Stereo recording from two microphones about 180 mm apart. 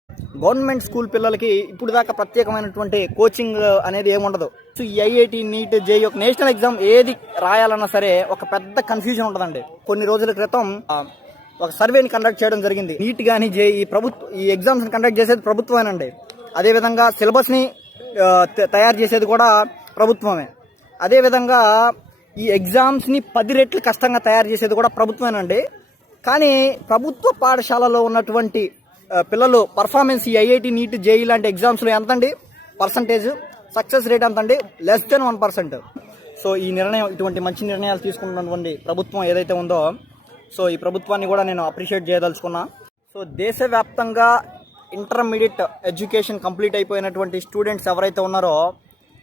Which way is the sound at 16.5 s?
15° left (ahead or behind).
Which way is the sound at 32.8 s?
15° left (ahead or behind).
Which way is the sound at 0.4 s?
15° left (ahead or behind).